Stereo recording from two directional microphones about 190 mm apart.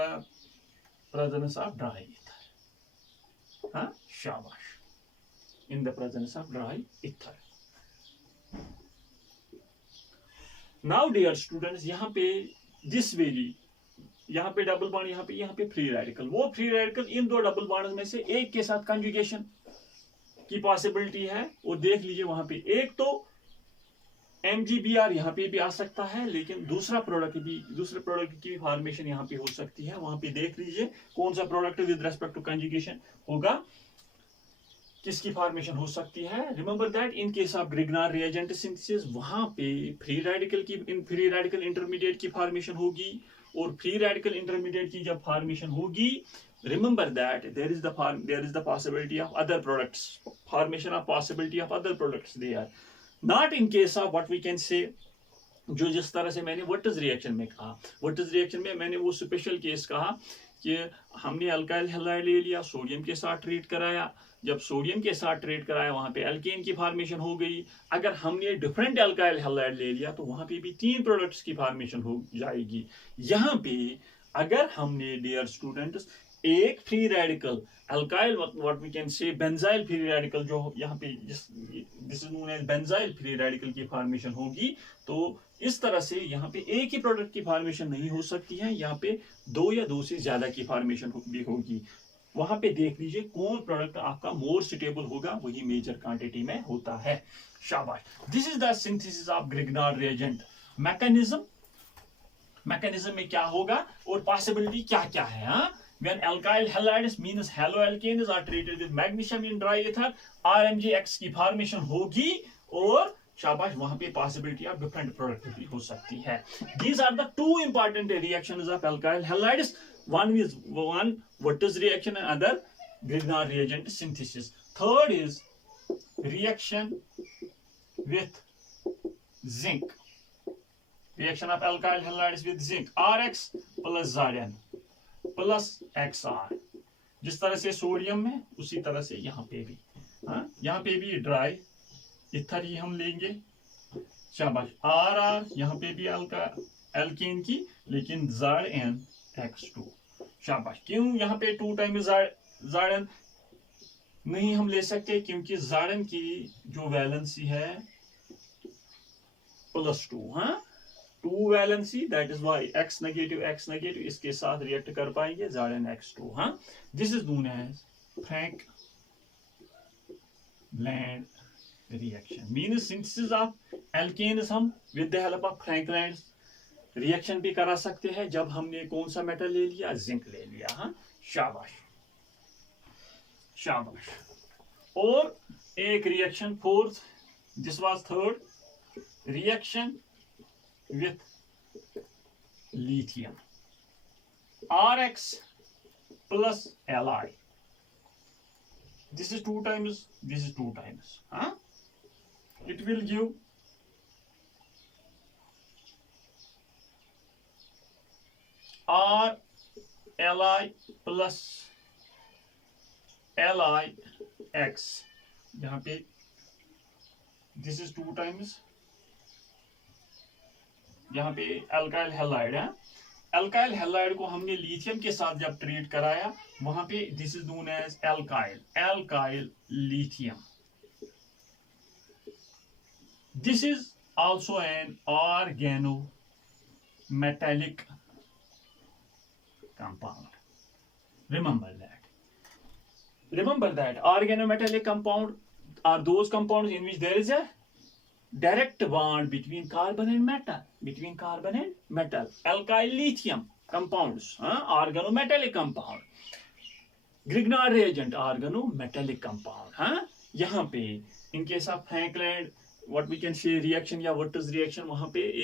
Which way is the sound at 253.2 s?
10° right (ahead or behind).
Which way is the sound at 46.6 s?
5° right (ahead or behind).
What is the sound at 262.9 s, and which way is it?
Speech, 10° right (ahead or behind).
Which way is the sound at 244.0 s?
5° right (ahead or behind).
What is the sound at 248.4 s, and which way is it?
Speech, 10° right (ahead or behind).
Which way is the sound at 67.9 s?
5° right (ahead or behind).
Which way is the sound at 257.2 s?
5° right (ahead or behind).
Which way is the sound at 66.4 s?
5° right (ahead or behind).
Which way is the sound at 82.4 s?
15° right (ahead or behind).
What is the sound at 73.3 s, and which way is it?
A man's voice, 10° right (ahead or behind).